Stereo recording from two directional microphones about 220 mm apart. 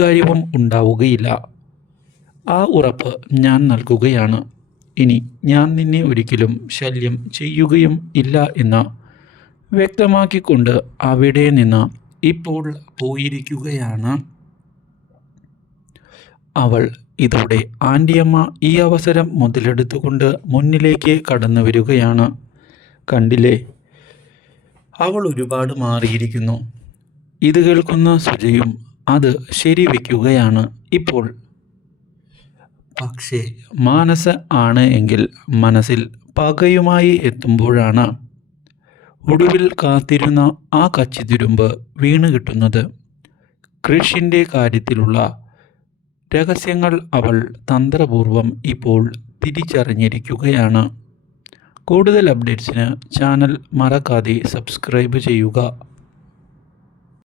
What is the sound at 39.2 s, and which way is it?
Speech, 45° left (ahead or behind).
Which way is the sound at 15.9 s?
35° left (ahead or behind).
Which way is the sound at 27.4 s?
45° left (ahead or behind).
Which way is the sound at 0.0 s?
40° left (ahead or behind).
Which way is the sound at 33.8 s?
40° left (ahead or behind).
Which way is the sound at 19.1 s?
40° left (ahead or behind).